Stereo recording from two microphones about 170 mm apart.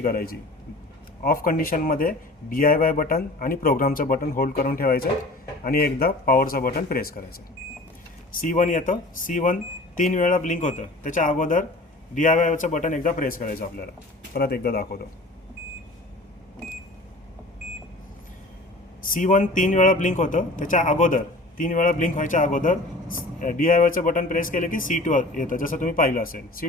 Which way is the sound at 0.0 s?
60° left (ahead or behind).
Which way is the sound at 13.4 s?
55° left (ahead or behind).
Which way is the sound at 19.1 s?
50° left (ahead or behind).